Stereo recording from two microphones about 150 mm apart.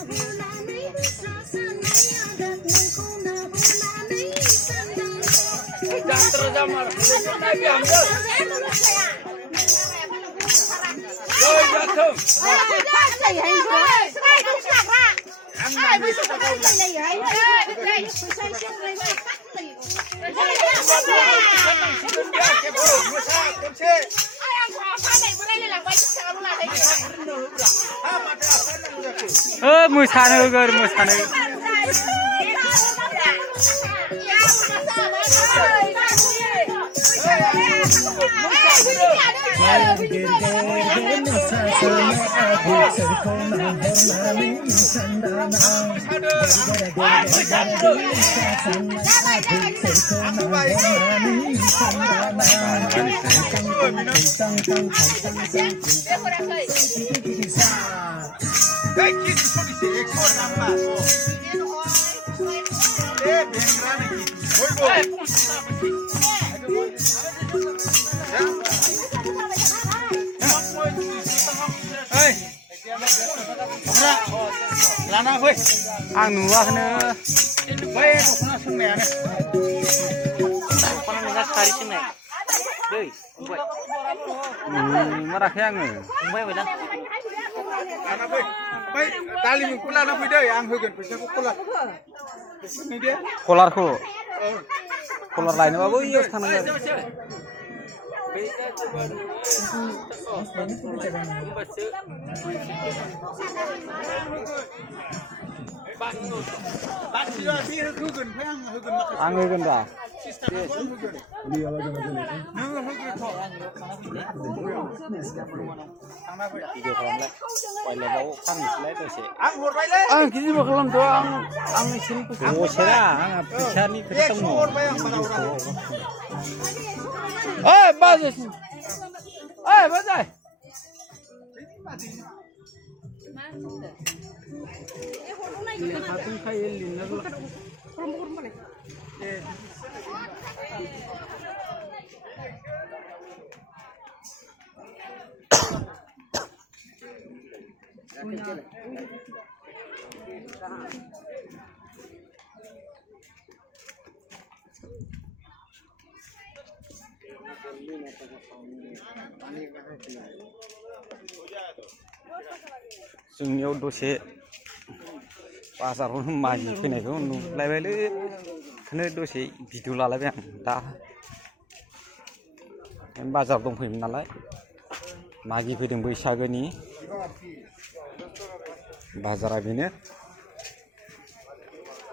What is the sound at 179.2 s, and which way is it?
Speech, 30° right (ahead or behind).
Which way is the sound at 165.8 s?
40° right (ahead or behind).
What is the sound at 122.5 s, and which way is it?
Speech, 40° right (ahead or behind).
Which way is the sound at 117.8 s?
30° right (ahead or behind).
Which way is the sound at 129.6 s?
15° left (ahead or behind).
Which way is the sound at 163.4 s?
30° right (ahead or behind).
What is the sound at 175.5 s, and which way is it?
Speech, 35° right (ahead or behind).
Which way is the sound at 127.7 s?
55° right (ahead or behind).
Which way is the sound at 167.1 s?
15° right (ahead or behind).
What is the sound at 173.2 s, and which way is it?
Speech, 30° right (ahead or behind).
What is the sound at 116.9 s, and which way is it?
Speech, 50° right (ahead or behind).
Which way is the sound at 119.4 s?
10° right (ahead or behind).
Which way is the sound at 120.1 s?
20° right (ahead or behind).